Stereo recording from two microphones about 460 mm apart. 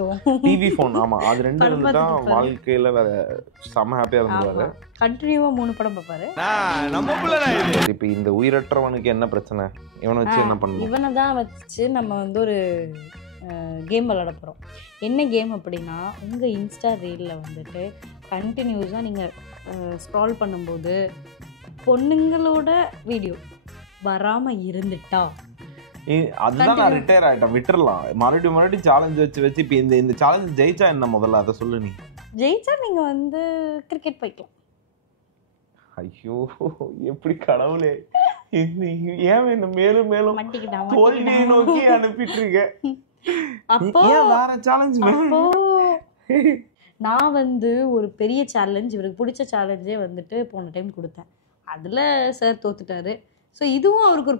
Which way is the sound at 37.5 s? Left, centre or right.
Right.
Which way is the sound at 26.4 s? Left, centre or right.
Right.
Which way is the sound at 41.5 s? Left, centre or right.
Right.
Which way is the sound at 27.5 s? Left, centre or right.
Right.